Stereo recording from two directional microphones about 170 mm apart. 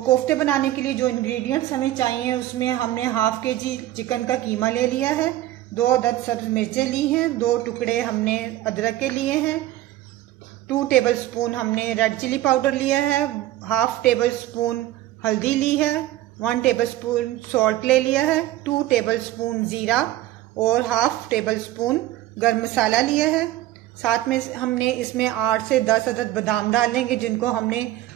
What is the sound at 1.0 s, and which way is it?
A woman's voice, 20° left (ahead or behind).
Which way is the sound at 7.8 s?
5° left (ahead or behind).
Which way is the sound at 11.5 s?
10° left (ahead or behind).